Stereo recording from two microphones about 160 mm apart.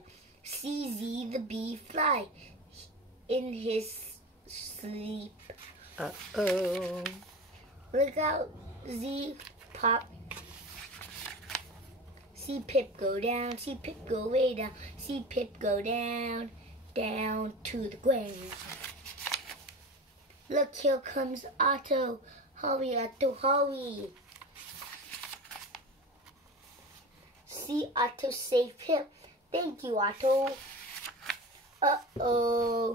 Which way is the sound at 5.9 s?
5° right (ahead or behind).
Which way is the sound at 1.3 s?
40° right (ahead or behind).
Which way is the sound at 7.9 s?
45° right (ahead or behind).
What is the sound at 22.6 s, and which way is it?
A woman's voice, 45° right (ahead or behind).